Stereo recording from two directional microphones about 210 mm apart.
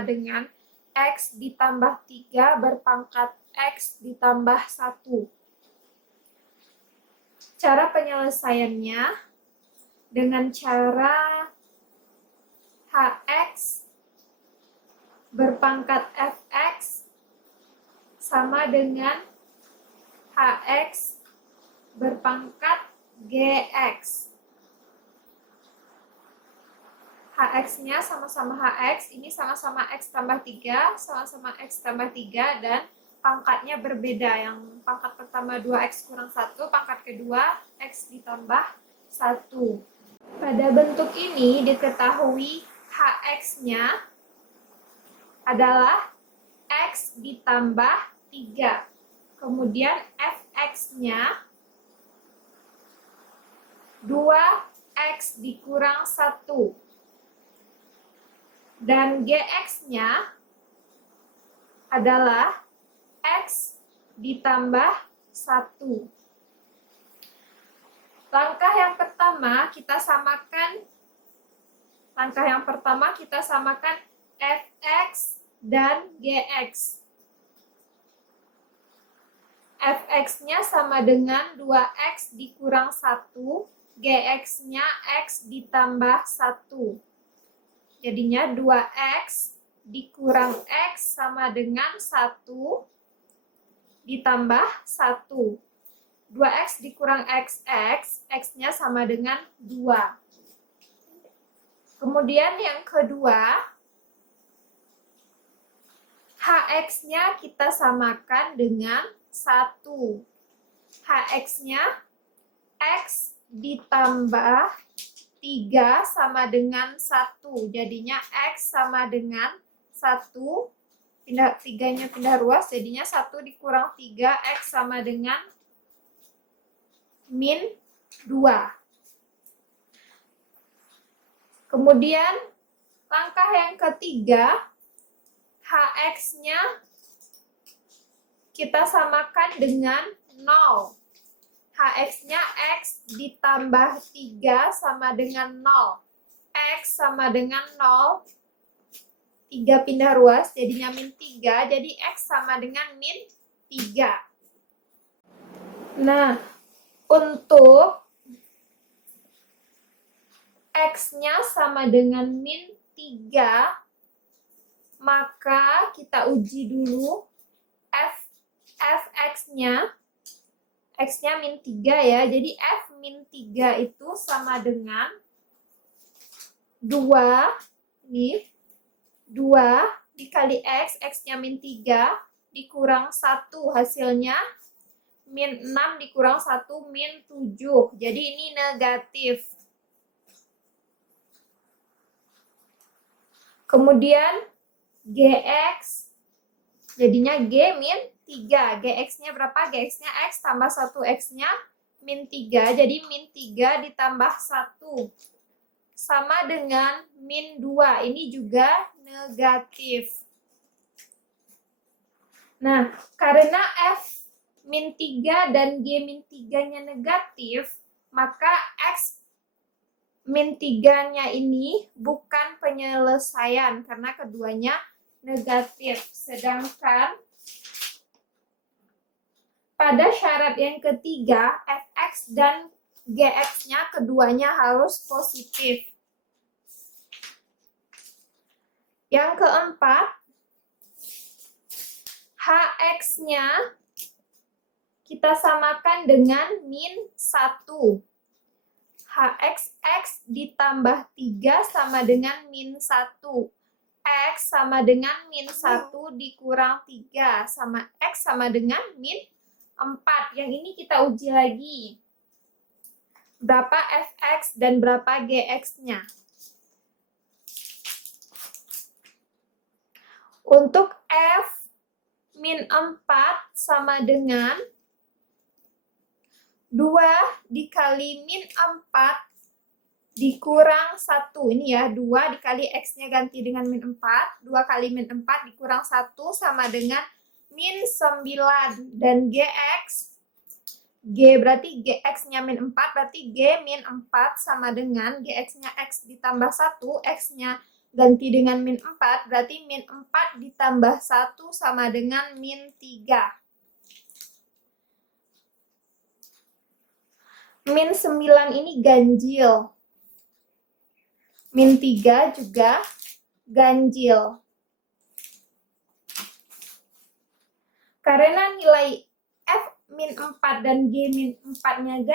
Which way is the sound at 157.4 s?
45° right (ahead or behind).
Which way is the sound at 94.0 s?
50° right (ahead or behind).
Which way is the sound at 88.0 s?
50° right (ahead or behind).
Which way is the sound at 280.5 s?
45° right (ahead or behind).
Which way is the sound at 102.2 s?
50° right (ahead or behind).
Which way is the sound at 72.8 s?
50° right (ahead or behind).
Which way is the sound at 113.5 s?
50° right (ahead or behind).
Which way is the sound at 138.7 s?
50° right (ahead or behind).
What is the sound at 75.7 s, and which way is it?
A woman's voice, 50° right (ahead or behind).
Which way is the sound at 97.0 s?
50° right (ahead or behind).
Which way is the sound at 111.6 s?
50° right (ahead or behind).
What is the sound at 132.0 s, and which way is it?
A woman's voice, 50° right (ahead or behind).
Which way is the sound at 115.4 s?
50° right (ahead or behind).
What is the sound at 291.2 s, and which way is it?
A woman's voice, 45° right (ahead or behind).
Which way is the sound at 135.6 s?
50° right (ahead or behind).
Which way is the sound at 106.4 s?
45° right (ahead or behind).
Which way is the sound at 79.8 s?
50° right (ahead or behind).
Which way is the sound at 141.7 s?
50° right (ahead or behind).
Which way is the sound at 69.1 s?
50° right (ahead or behind).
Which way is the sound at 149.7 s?
50° right (ahead or behind).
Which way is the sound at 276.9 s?
45° right (ahead or behind).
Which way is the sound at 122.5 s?
45° right (ahead or behind).